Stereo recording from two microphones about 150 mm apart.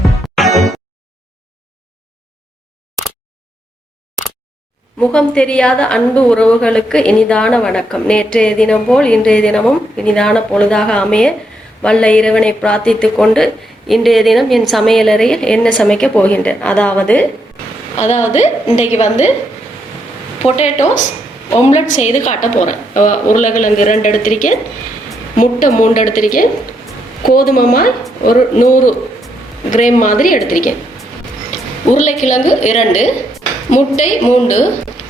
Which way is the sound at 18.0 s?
50° left (ahead or behind).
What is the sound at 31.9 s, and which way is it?
A woman's voice, 55° left (ahead or behind).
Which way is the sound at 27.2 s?
75° left (ahead or behind).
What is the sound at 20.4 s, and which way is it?
A woman's voice, 45° left (ahead or behind).